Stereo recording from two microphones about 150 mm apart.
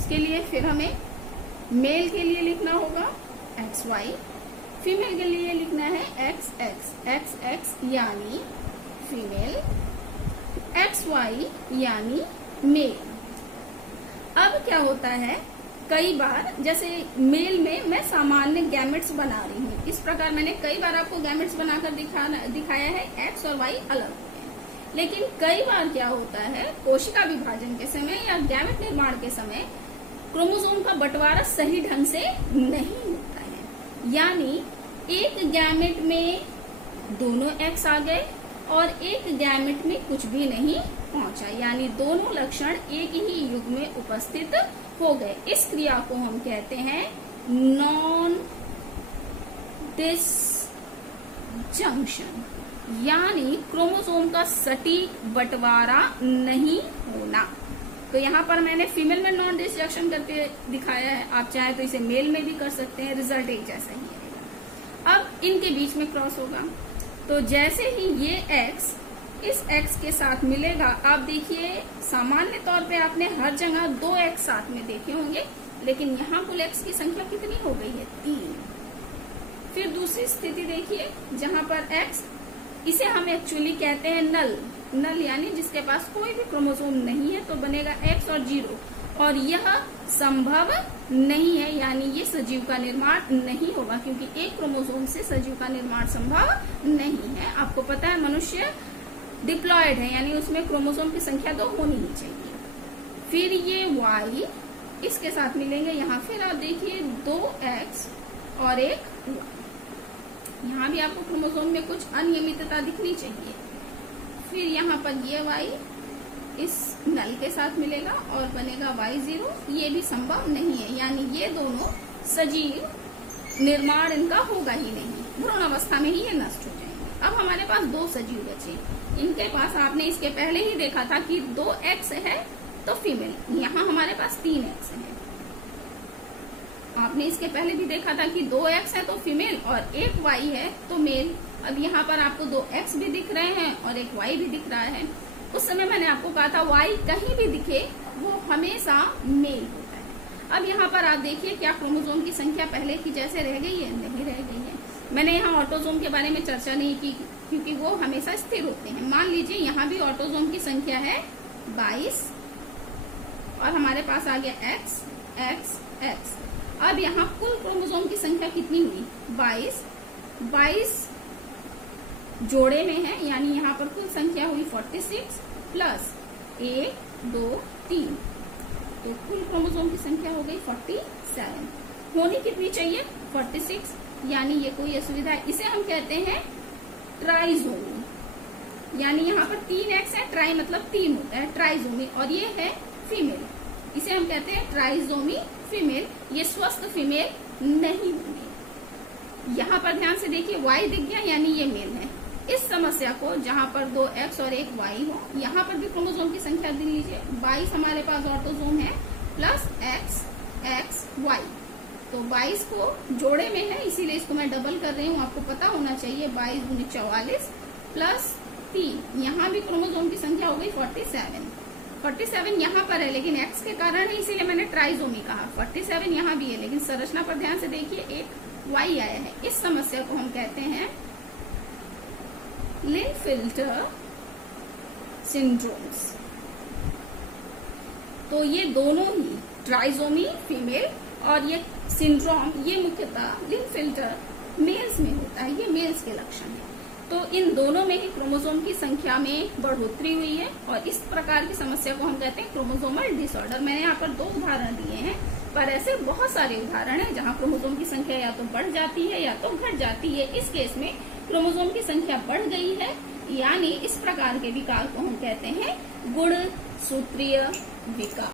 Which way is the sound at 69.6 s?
70° right (ahead or behind).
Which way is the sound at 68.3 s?
90° right.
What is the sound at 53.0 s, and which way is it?
A woman's voice, 90° right.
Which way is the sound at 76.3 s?
90° right.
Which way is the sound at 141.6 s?
85° right.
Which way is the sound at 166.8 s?
90° right.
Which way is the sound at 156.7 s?
90° right.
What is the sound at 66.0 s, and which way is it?
A woman's voice, 90° right.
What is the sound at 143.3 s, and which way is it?
A woman's voice, 90° right.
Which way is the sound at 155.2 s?
90° right.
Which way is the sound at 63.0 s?
90° right.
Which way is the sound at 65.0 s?
90° right.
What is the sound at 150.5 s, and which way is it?
A woman's voice, 90° right.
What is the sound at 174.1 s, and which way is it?
A woman's voice, 60° right (ahead or behind).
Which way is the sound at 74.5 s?
90° right.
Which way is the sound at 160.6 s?
75° right (ahead or behind).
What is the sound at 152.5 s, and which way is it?
A woman's voice, 90° right.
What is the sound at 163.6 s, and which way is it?
A woman's voice, 90° right.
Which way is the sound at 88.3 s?
90° right.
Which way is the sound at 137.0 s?
80° right.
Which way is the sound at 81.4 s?
80° right.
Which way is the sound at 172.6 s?
85° right.